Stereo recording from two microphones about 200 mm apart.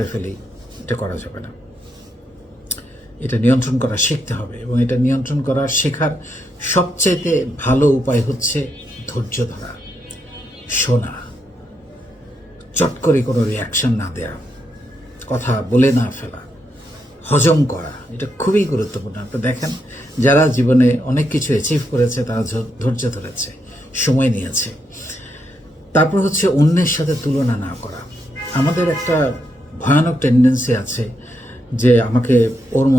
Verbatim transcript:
ফেলেই এটা করা যাবে না। এটা নিয়ন্ত্রণ করা শিখতে হবে, এবং এটা নিয়ন্ত্রণ করা শেখার সবচেয়ে ভালো উপায় হচ্ছে ধৈর্য ধরা, শোনা, চট করে কোনো রিয়াকশন না দেয়া, কথা বলে না ফেলা, হজম করা, এটা খুবই গুরুত্বপূর্ণ। আপনি দেখেন যারা জীবনে অনেক কিছু অ্যাচিভ করেছে তারা ধৈর্য ধরেছে, সময় নিয়েছে। তারপর হচ্ছে অন্যের সাথে তুলনা না করা। আমাদের একটা ভয়ানক টেন্ডেন্সি আছে যে আমাকে ওর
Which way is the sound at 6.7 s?
10° left (ahead or behind).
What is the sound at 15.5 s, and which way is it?
Speech, 10° left (ahead or behind).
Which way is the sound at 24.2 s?
10° left (ahead or behind).